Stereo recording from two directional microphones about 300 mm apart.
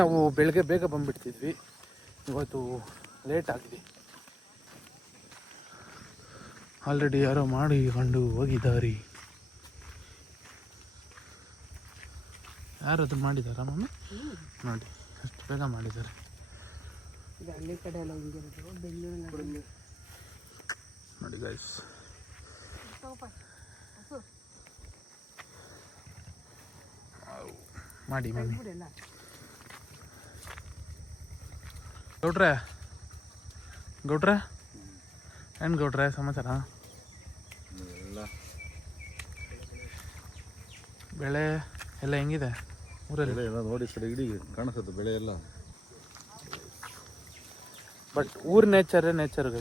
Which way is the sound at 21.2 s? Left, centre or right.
Centre.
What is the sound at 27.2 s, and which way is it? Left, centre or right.
Wild animals, centre.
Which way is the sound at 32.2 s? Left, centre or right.
Centre.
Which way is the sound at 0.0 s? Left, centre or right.
Centre.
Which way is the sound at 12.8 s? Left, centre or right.
Centre.